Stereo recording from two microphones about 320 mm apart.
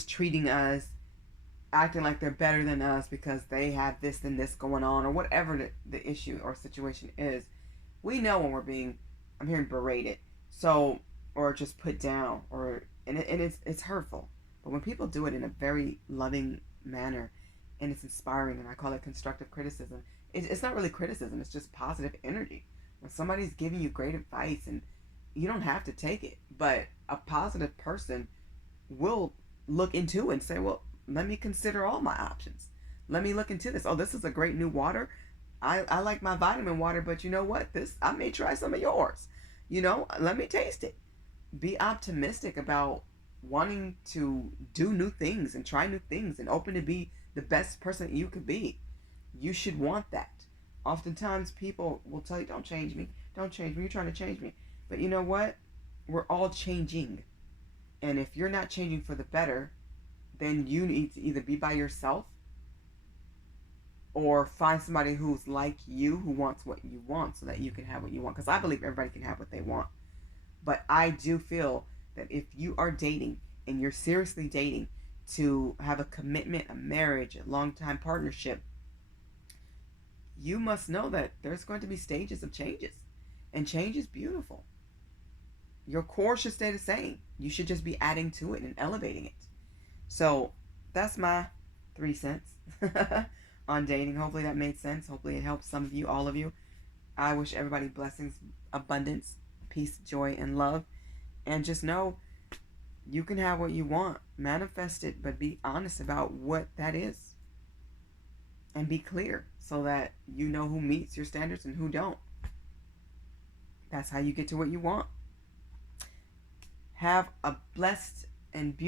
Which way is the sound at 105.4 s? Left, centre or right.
Centre.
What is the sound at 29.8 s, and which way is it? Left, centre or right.
Speech, centre.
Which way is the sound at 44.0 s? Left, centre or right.
Centre.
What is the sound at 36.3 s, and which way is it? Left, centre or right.
Speech, centre.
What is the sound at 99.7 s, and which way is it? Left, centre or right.
Speech, centre.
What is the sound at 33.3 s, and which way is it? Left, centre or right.
Speech, centre.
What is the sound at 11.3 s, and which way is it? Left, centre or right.
Speech, centre.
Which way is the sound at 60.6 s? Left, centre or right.
Centre.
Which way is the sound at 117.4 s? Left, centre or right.
Centre.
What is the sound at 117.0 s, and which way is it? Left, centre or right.
Speech, centre.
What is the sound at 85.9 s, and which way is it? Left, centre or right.
Speech, centre.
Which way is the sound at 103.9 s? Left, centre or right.
Centre.